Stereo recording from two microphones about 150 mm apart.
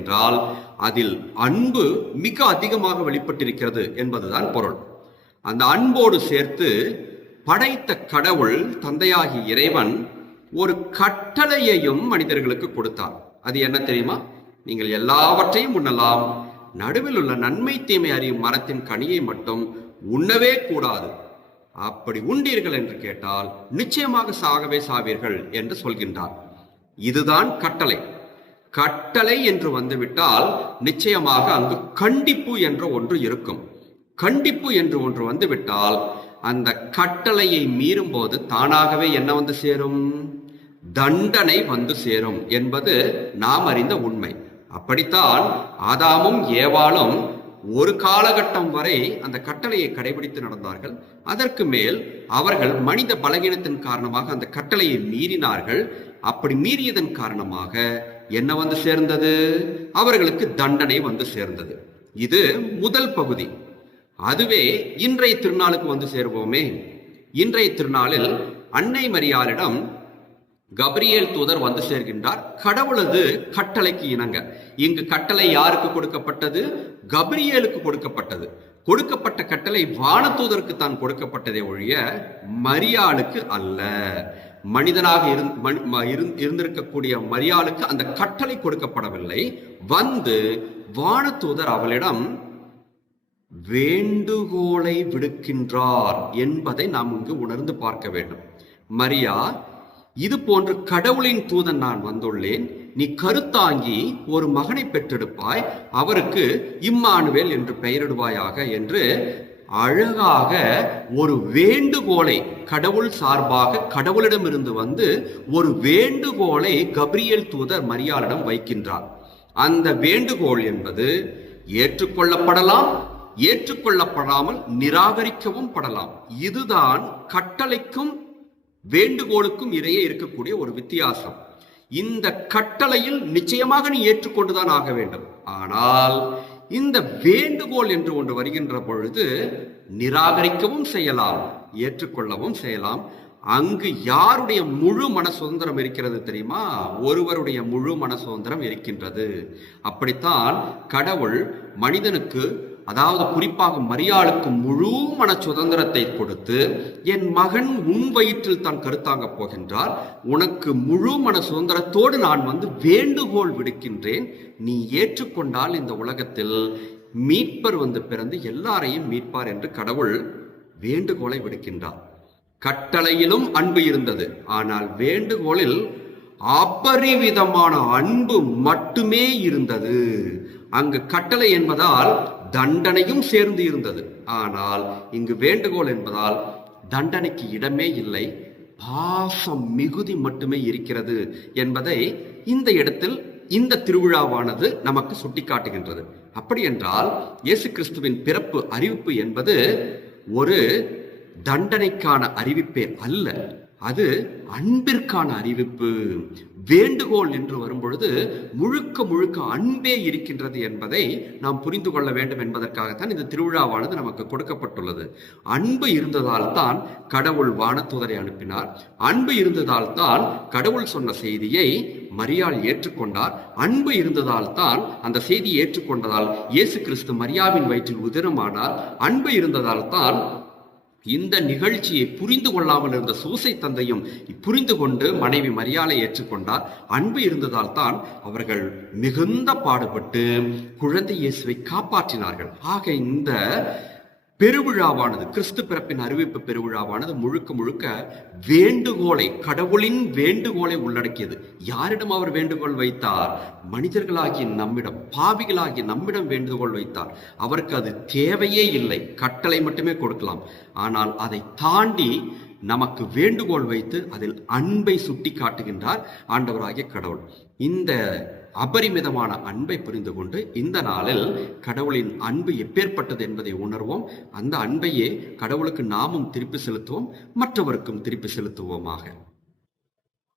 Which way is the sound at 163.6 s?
Centre (ahead or behind).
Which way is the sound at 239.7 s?
5° left (ahead or behind).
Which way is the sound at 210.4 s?
Centre (ahead or behind).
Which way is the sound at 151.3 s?
5° right (ahead or behind).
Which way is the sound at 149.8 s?
Centre (ahead or behind).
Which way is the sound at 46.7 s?
5° right (ahead or behind).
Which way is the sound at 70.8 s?
5° right (ahead or behind).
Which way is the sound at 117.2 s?
5° right (ahead or behind).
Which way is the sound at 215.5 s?
Centre (ahead or behind).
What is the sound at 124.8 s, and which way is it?
A man's voice, centre (ahead or behind).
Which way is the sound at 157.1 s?
Centre (ahead or behind).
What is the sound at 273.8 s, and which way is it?
A man's voice, 35° left (ahead or behind).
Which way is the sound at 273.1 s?
5° right (ahead or behind).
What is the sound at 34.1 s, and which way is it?
A man's voice, centre (ahead or behind).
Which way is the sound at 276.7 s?
10° left (ahead or behind).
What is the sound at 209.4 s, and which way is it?
A man's voice, 10° right (ahead or behind).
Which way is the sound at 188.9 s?
5° right (ahead or behind).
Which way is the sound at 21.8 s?
Centre (ahead or behind).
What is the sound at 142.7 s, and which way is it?
A man's voice, centre (ahead or behind).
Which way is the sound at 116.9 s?
10° left (ahead or behind).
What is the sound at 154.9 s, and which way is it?
A man's voice, 5° right (ahead or behind).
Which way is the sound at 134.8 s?
10° left (ahead or behind).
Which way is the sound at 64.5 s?
Centre (ahead or behind).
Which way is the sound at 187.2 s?
5° right (ahead or behind).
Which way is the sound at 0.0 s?
Centre (ahead or behind).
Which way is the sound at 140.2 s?
5° right (ahead or behind).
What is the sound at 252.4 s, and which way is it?
A man's voice, 5° left (ahead or behind).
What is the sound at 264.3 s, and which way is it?
A man's voice, 5° right (ahead or behind).